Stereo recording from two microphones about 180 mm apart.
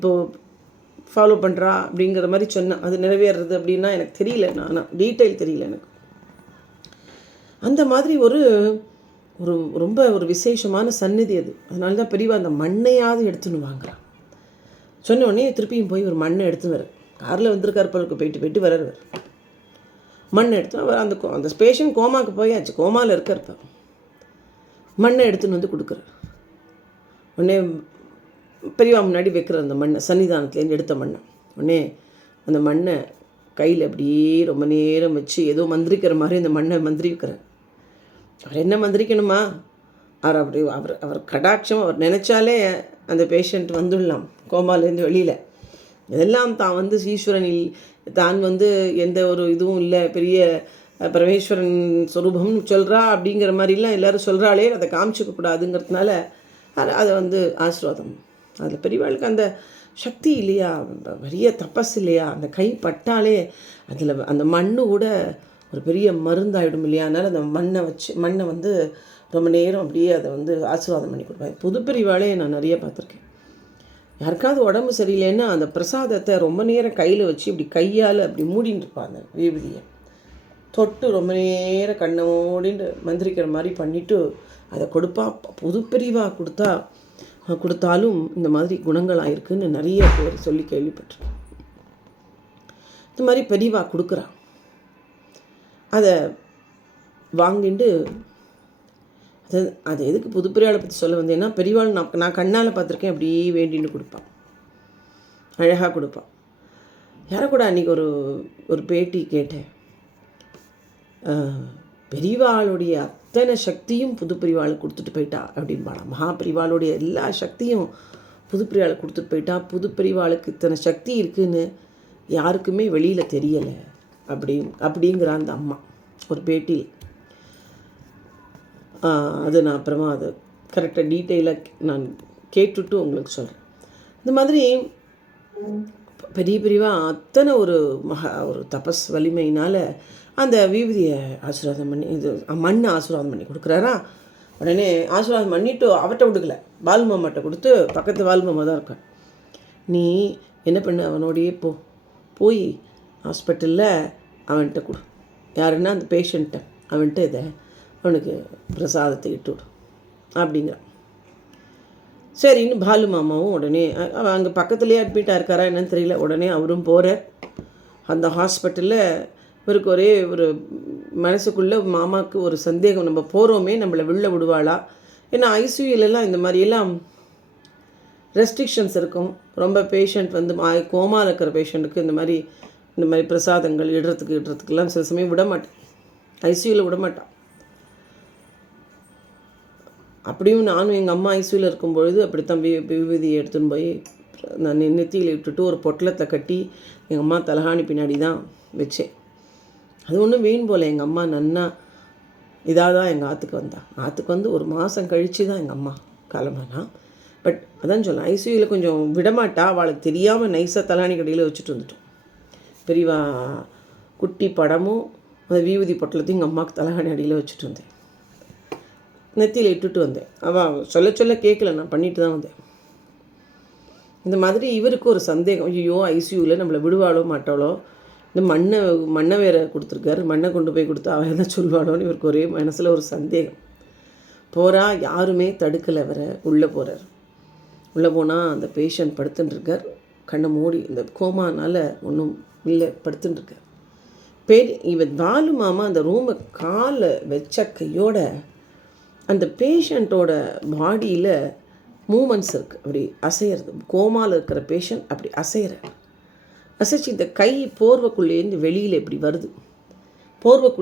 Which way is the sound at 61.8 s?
15° left (ahead or behind).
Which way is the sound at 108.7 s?
40° left (ahead or behind).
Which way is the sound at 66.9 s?
35° left (ahead or behind).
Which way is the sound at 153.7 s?
15° left (ahead or behind).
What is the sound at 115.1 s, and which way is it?
Speech, 10° left (ahead or behind).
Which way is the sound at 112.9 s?
40° left (ahead or behind).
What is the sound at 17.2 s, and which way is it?
Speech, 35° left (ahead or behind).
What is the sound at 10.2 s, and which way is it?
Speech, 40° left (ahead or behind).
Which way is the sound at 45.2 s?
35° left (ahead or behind).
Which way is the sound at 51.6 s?
20° left (ahead or behind).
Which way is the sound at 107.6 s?
15° left (ahead or behind).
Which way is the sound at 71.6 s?
40° left (ahead or behind).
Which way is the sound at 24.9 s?
15° left (ahead or behind).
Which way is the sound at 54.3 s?
15° left (ahead or behind).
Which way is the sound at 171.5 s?
20° left (ahead or behind).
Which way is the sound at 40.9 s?
40° left (ahead or behind).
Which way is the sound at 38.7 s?
15° left (ahead or behind).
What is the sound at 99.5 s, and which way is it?
Speech, 40° left (ahead or behind).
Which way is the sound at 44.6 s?
10° left (ahead or behind).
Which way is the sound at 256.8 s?
35° left (ahead or behind).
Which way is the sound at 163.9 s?
40° left (ahead or behind).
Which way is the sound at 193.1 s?
40° left (ahead or behind).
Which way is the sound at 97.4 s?
40° left (ahead or behind).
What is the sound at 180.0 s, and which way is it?
Speech, 40° left (ahead or behind).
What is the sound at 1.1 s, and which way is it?
Speech, 40° left (ahead or behind).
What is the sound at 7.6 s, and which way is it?
Speech, 35° left (ahead or behind).